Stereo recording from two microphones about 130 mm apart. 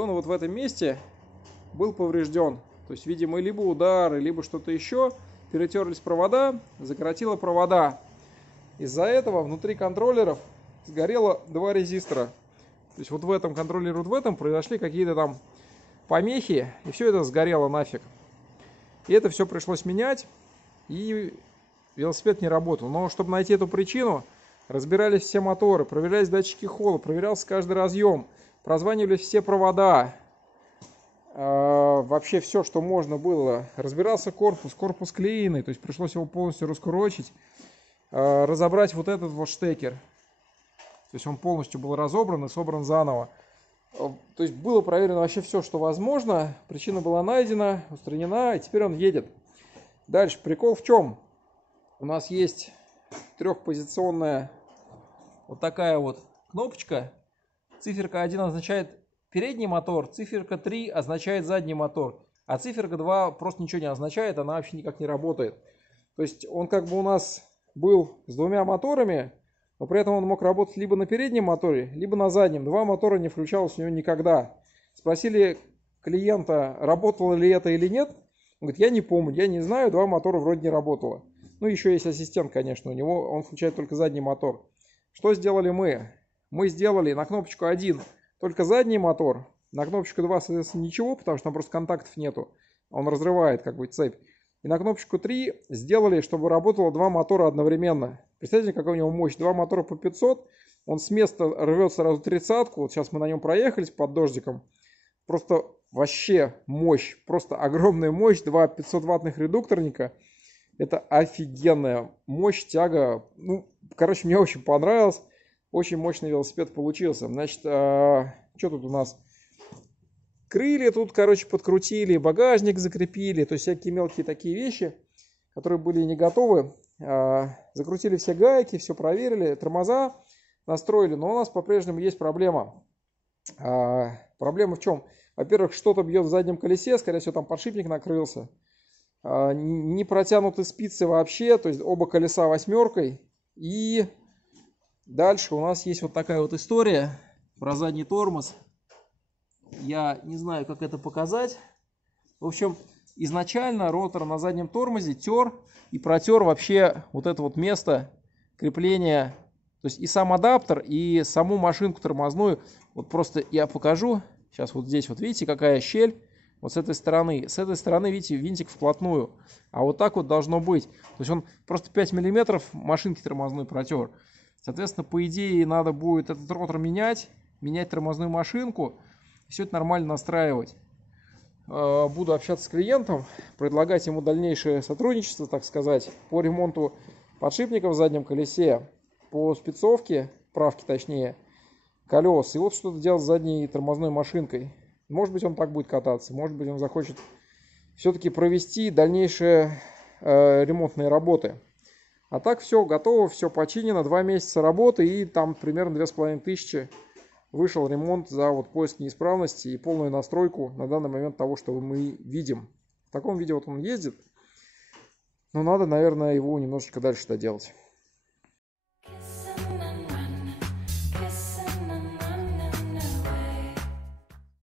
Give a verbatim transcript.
Он вот в этом месте был поврежден. То есть, видимо, либо удары, либо что-то еще. Перетерлись провода, закоротило провода. Из-за этого внутри контроллеров сгорело два резистора. То есть вот в этом контроллере, вот в этом произошли какие-то там помехи, и все это сгорело нафиг. И это все пришлось менять, и велосипед не работал. Но чтобы найти эту причину, разбирались все моторы, проверялись датчики холла, проверялся каждый разъем, прозванивались все провода. Вообще все, что можно было. Разбирался корпус, корпус клееный, то есть пришлось его полностью раскурочить, разобрать вот этот вот штекер. То есть он полностью был разобран и собран заново. То есть было проверено вообще все, что возможно. Причина была найдена, устранена, и теперь он едет. Дальше, прикол в чем? У нас есть трехпозиционная вот такая вот кнопочка. Циферка один означает передний мотор, циферка три означает задний мотор, а циферка два просто ничего не означает, она вообще никак не работает. То есть он как бы у нас был с двумя моторами, но при этом он мог работать либо на переднем моторе, либо на заднем. Два мотора не включалось у него никогда. Спросили клиента, работало ли это или нет. Он говорит, я не помню, я не знаю, два мотора вроде не работало. Ну, еще есть ассистент, конечно, у него он включает только задний мотор. Что сделали мы? Мы сделали на кнопочку один только задний мотор, на кнопочку два, соответственно, ничего, потому что там просто контактов нету. Он разрывает как бы цепь. И на кнопочку три сделали, чтобы работало два мотора одновременно. Представьте, какая у него мощь. Два мотора по пятьсот. Он с места рвет сразу тридцатку. Вот сейчас мы на нем проехались под дождиком. Просто вообще мощь. Просто огромная мощь. Два пятисотваттных редукторника. Это офигенная мощь, тяга. Ну, короче, мне очень понравилось. Очень мощный велосипед получился. Значит, а, что тут у нас? Крылья тут, короче, подкрутили, багажник закрепили, то есть всякие мелкие такие вещи, которые были не готовы. Закрутили все гайки, все проверили, тормоза настроили, но у нас по-прежнему есть проблема. Проблема в чем? Во-первых, что-то бьет в заднем колесе, скорее всего, там подшипник накрылся. Не протянуты спицы вообще, то есть оба колеса восьмеркой. И дальше у нас есть вот такая вот история про задний тормоз. Я не знаю, как это показать. В общем, изначально ротор на заднем тормозе тер и протер вообще вот это вот место крепления. То есть и сам адаптер, и саму машинку тормозную. Вот просто я покажу. Сейчас вот здесь вот видите, какая щель. Вот с этой стороны. С этой стороны, видите, винтик вплотную. А вот так вот должно быть. То есть он просто пять миллиметров машинки тормозной протер. Соответственно, по идее, надо будет этот ротор менять. Менять тормозную машинку. Все это нормально настраивать. Буду общаться с клиентом, предлагать ему дальнейшее сотрудничество, так сказать, по ремонту подшипников в заднем колесе, по спецовке, правке точнее, колес. И вот что-то делать с задней тормозной машинкой. Может быть, он так будет кататься, может быть, он захочет все-таки провести дальнейшие э, ремонтные работы. А так все готово, все починено, два месяца работы и там примерно две с половиной тысячи. Вышел ремонт за вот поиск неисправности и полную настройку на данный момент того, что мы видим. В таком виде вот он ездит. Но надо, наверное, его немножечко дальше доделать.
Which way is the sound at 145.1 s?
20° right (ahead or behind).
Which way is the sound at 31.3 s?
20° right (ahead or behind).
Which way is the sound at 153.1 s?
5° left (ahead or behind).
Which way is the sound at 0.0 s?
5° left (ahead or behind).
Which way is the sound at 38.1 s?
30° right (ahead or behind).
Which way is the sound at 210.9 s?
25° right (ahead or behind).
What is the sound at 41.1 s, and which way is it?
Speech, 10° right (ahead or behind).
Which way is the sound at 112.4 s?
10° right (ahead or behind).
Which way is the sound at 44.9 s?
35° right (ahead or behind).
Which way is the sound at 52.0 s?
5° right (ahead or behind).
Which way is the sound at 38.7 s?
10° right (ahead or behind).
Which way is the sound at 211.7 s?
15° right (ahead or behind).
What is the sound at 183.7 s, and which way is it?
Speech, centre (ahead or behind).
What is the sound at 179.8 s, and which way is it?
Speech, 10° right (ahead or behind).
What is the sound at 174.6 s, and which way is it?
Speech, 15° right (ahead or behind).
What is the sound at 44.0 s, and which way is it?
A man's voice, 35° right (ahead or behind).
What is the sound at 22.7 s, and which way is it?
Speech, 30° right (ahead or behind).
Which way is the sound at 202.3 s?
15° right (ahead or behind).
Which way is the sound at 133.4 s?
20° right (ahead or behind).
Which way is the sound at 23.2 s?
20° right (ahead or behind).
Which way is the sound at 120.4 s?
10° right (ahead or behind).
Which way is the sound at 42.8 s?
20° right (ahead or behind).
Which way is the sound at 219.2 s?
Centre (ahead or behind).